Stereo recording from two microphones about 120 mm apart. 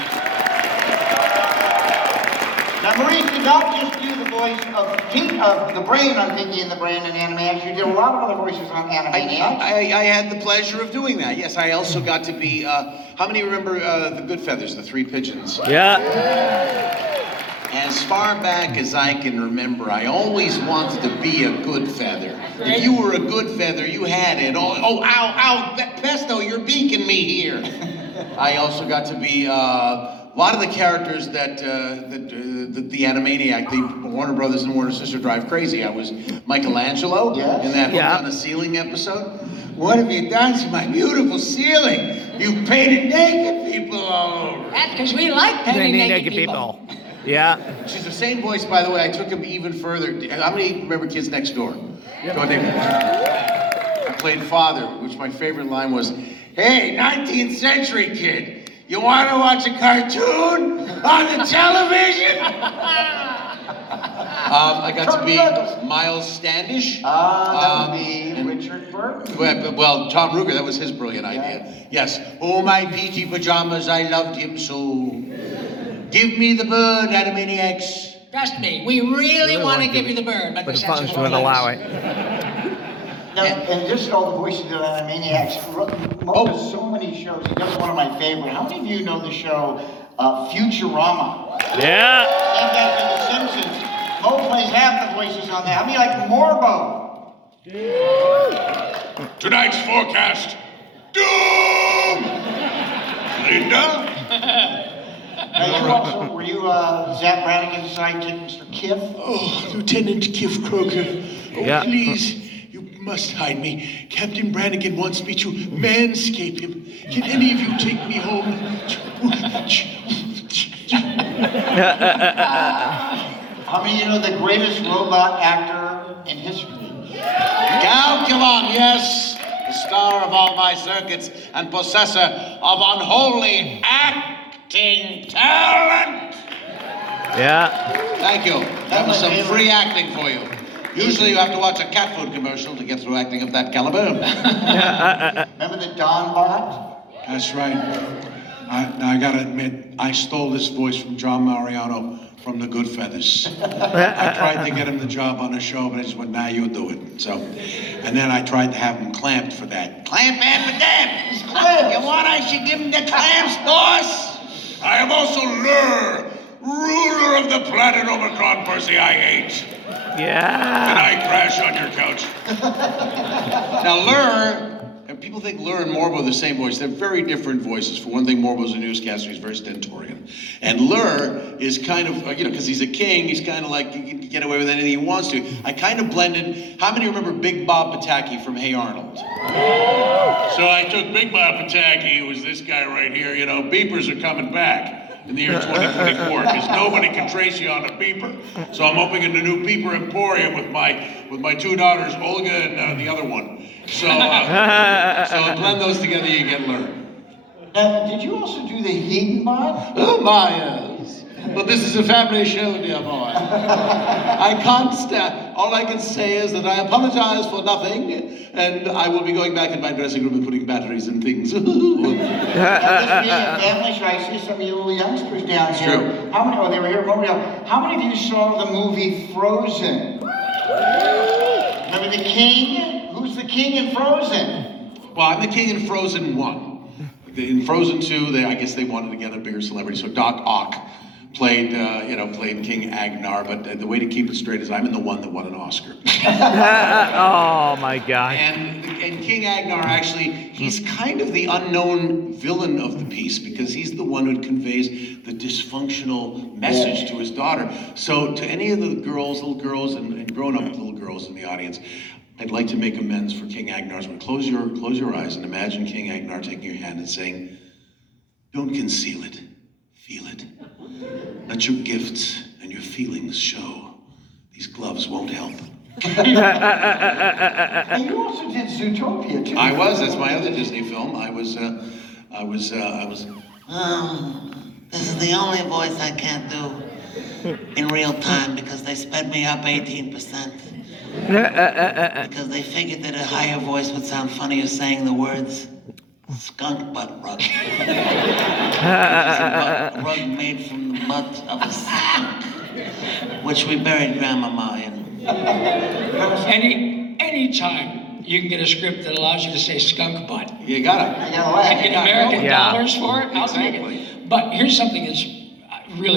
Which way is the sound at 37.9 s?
30° left (ahead or behind).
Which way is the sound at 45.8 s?
35° left (ahead or behind).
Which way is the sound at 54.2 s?
45° left (ahead or behind).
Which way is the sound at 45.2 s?
40° left (ahead or behind).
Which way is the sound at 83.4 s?
45° left (ahead or behind).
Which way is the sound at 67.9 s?
45° left (ahead or behind).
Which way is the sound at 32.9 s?
40° left (ahead or behind).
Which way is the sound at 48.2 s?
40° left (ahead or behind).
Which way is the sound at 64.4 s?
45° left (ahead or behind).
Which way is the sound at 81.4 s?
25° left (ahead or behind).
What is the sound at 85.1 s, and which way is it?
A man's voice, 30° left (ahead or behind).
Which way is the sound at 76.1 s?
50° left (ahead or behind).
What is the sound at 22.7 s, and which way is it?
A man's voice, 55° left (ahead or behind).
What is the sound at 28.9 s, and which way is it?
A man's voice, 40° left (ahead or behind).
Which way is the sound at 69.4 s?
45° left (ahead or behind).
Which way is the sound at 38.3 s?
40° left (ahead or behind).